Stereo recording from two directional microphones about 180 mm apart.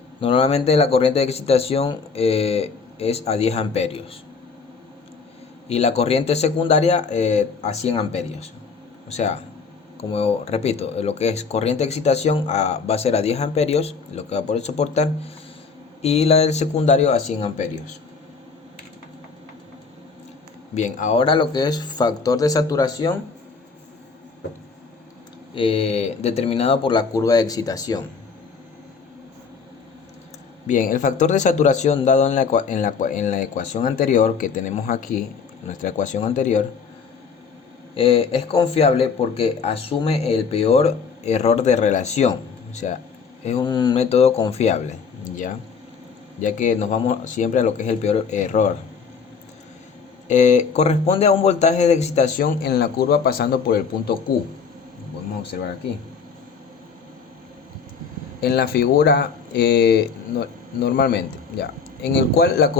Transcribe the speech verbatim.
Normalmente la corriente de excitación eh, es a diez amperios y la corriente secundaria eh, a cien amperios. O sea, como repito, lo que es corriente de excitación a, va a ser a diez amperios, lo que va a poder soportar, y la del secundario a cien amperios. Bien, ahora lo que es factor de saturación eh, determinado por la curva de excitación. Bien, el factor de saturación dado en la, en, la, en la ecuación anterior que tenemos aquí, nuestra ecuación anterior, eh, es confiable porque asume el peor error de relación. O sea, es un método confiable, ¿ya? Ya que nos vamos siempre a lo que es el peor error. Eh, corresponde a un voltaje de excitación en la curva pasando por el punto Q. Podemos observar aquí. En la figura eh, no, normalmente, ya, en el cual la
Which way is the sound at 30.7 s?
45° left (ahead or behind).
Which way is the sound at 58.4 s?
60° left (ahead or behind).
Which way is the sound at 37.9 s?
30° left (ahead or behind).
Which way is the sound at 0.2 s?
30° left (ahead or behind).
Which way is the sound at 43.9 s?
35° left (ahead or behind).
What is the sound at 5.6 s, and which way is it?
Speech, 35° left (ahead or behind).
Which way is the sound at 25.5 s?
30° left (ahead or behind).